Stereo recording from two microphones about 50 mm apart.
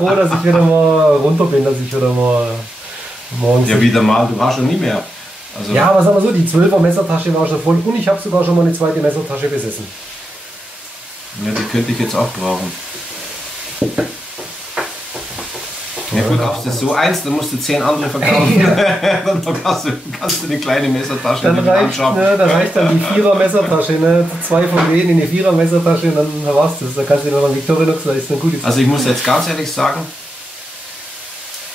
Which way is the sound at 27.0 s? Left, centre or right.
Right.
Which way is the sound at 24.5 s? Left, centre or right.
Centre.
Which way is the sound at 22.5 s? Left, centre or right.
Centre.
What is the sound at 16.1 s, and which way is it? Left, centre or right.
Speech, centre.